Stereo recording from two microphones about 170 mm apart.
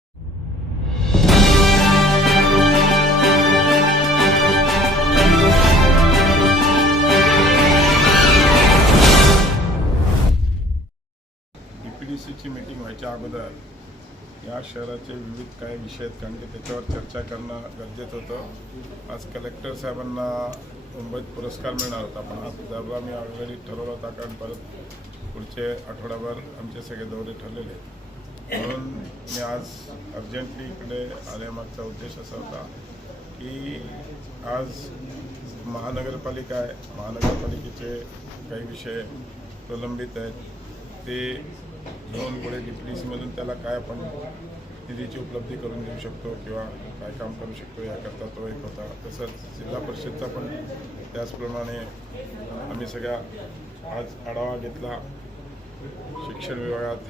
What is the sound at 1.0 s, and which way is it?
Music, centre (ahead or behind).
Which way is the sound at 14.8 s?
20° right (ahead or behind).